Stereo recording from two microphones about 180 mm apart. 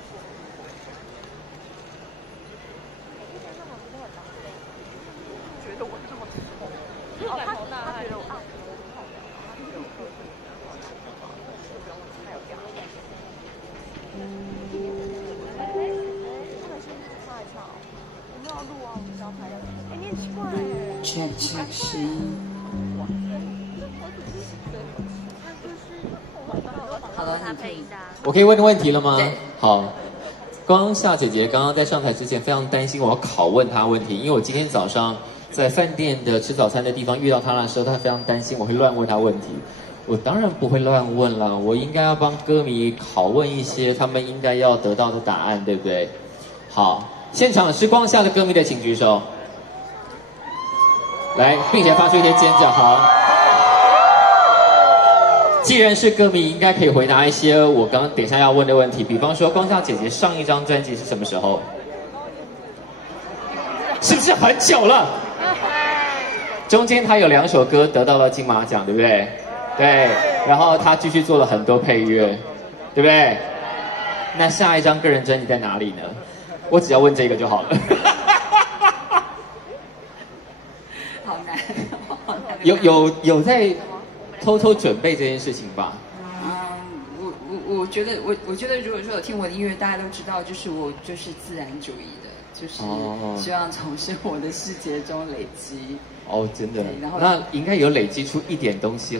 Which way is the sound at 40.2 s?
40° left (ahead or behind).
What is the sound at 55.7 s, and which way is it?
Speech, 35° left (ahead or behind).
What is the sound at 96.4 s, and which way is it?
A man's voice, 40° left (ahead or behind).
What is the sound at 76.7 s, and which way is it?
Chuckle, 40° left (ahead or behind).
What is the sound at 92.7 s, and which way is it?
A man's voice, 40° left (ahead or behind).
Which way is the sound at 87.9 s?
40° left (ahead or behind).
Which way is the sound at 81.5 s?
40° left (ahead or behind).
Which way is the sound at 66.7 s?
40° left (ahead or behind).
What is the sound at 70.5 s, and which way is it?
Speech, 40° left (ahead or behind).